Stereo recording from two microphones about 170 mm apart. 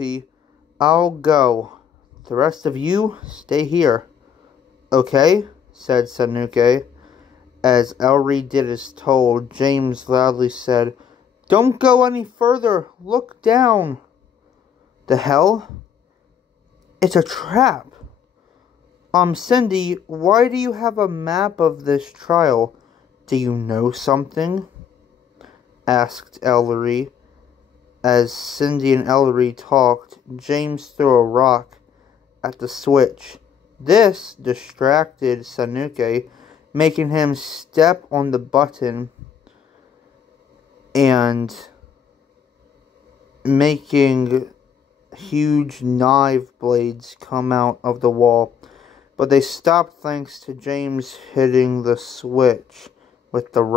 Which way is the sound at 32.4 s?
Centre (ahead or behind).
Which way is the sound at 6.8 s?
25° right (ahead or behind).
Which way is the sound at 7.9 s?
5° right (ahead or behind).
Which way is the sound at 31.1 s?
25° right (ahead or behind).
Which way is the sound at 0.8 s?
5° right (ahead or behind).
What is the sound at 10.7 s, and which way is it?
Speech, 25° right (ahead or behind).